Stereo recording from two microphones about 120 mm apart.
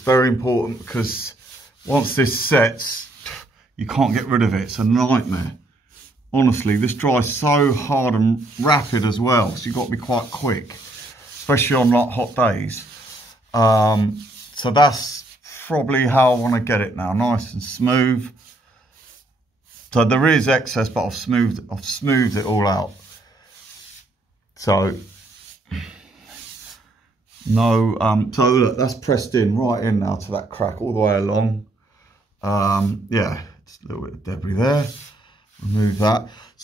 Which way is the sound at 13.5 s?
30° left (ahead or behind).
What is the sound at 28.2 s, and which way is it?
Speech, 30° left (ahead or behind).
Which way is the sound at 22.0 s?
25° left (ahead or behind).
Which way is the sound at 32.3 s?
25° left (ahead or behind).